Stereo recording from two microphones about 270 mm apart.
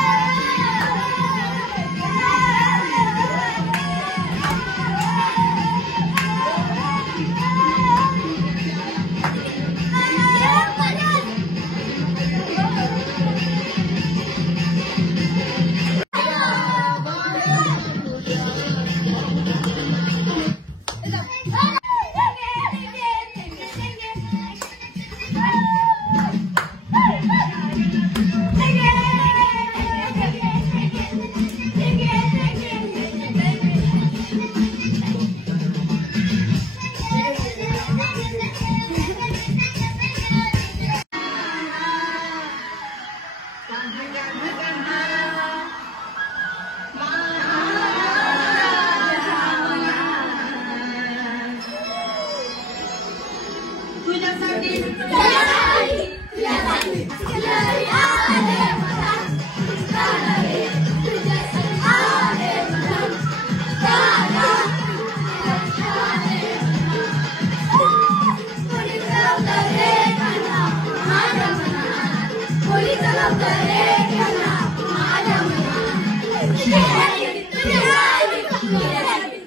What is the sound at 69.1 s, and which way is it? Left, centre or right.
Music, centre.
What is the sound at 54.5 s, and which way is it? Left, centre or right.
Music, centre.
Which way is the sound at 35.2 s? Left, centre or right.
Right.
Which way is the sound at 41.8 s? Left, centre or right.
Centre.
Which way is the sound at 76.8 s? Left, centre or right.
Centre.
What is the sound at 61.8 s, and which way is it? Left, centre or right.
Music, centre.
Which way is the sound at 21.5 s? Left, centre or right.
Centre.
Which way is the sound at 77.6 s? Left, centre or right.
Centre.